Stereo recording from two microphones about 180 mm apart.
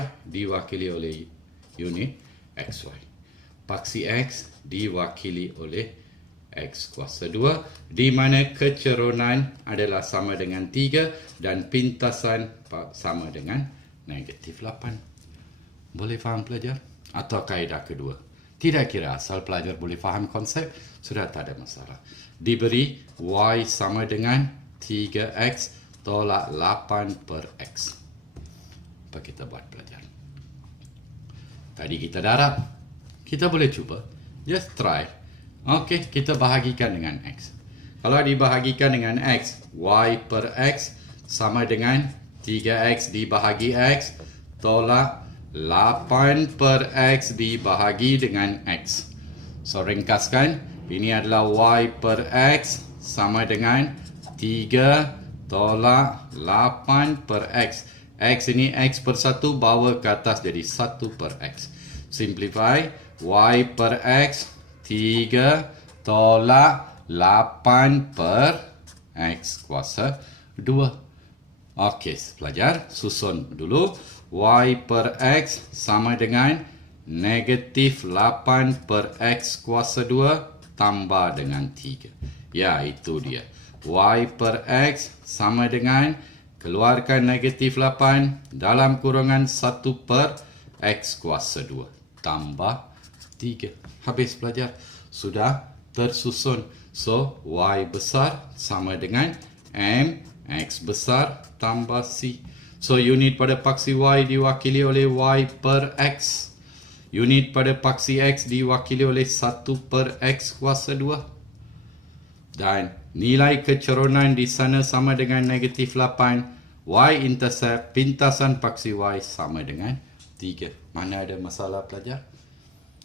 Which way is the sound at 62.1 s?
50° left (ahead or behind).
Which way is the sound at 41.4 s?
55° left (ahead or behind).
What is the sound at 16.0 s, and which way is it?
Speech, 45° left (ahead or behind).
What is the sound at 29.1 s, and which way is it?
A man's voice, 45° left (ahead or behind).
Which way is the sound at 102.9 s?
50° left (ahead or behind).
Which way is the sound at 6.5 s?
50° left (ahead or behind).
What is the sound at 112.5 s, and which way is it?
Speech, 45° left (ahead or behind).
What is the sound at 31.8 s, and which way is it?
A man's voice, 45° left (ahead or behind).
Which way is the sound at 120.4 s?
35° left (ahead or behind).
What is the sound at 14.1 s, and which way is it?
Speech, 50° left (ahead or behind).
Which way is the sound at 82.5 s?
45° left (ahead or behind).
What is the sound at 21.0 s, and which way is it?
A man's voice, 50° left (ahead or behind).